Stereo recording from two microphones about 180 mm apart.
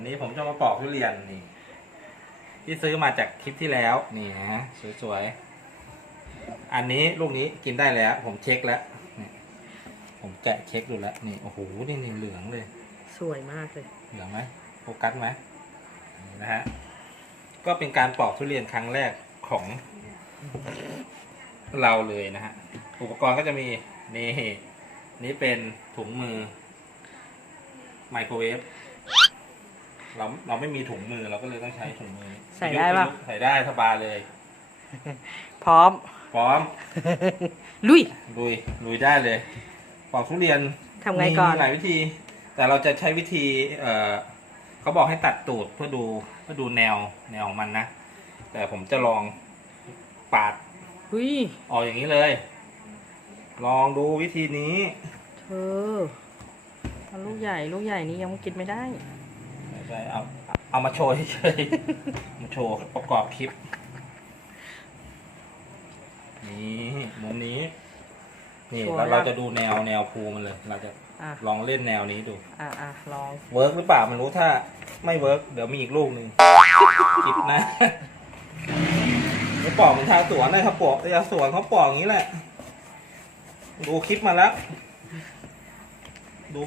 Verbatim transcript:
วันนี้ผมจะมาปอกทุเรียนนี่ที่ซื้อมาจากคลิปที่แล้วนี่นะสวยๆอันนี้ลูกนี้กินได้แล้วผมเช็คแล้วผมแกะเช็คดูแล้วนี่โอ้โหนี่นี่เหลืองเลยสวยมากเลยเหลืองไหมโฟกัสไหมนี่นะฮะก็เป็นการปอกทุเรียนครั้งแรกของเราเลยนะฮะอุปกรณ์ก็จะมีนี่นี่เป็นถุงมือไมโครเวฟเราเราไม่มีถุงมือเราก็เลยต้องใช้ถุงมือใส่ได้ป่ะใส่ได้สบายเลยพร้อมพร้อมลุยลุยลุยได้เลยปอกทุเรียนทำไงก่อนมีหลายวิธีแต่เราจะใช้วิธีเอ่อเขาบอกให้ตัดตูดเพื่อดูเพื่อดูแนวแนวของมันนะแต่ผมจะลองปาดออกอย่างนี้เลยลองดูวิธีนี้เธอเอาลูกใหญ่ลูกใหญ่นี้ยังกินไม่ได้ไม่ใช่เอาเอามาโชว์เฉยมาโชว์ประกอบคลิปนี่มุมนี้นี่แล้วเราจะดูแนวแนวภูมันเลยเราจะลองเล่นแนวนี้ดูอ่ะอ่ะลองเวิร์กหรือเปล่าไม่รู้ถ้าไม่เวิร์กเดี๋ยวมีอีกลูกหนึ่งจิบนะเขาปอกเหมือนชาวสวนเลยเขาปอกชาวสวนเขาปอกอย่างนี้แหละดูคลิปมาแล้ว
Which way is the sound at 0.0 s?
15° right (ahead or behind).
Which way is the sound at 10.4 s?
25° right (ahead or behind).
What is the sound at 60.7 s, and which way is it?
A man's voice, 10° left (ahead or behind).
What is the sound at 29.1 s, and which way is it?
Hiccup, centre (ahead or behind).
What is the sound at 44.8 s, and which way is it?
Speech, 10° right (ahead or behind).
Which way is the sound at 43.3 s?
15° right (ahead or behind).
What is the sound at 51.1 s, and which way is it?
Speech, centre (ahead or behind).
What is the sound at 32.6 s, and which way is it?
A man's voice, 5° left (ahead or behind).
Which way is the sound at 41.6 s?
15° right (ahead or behind).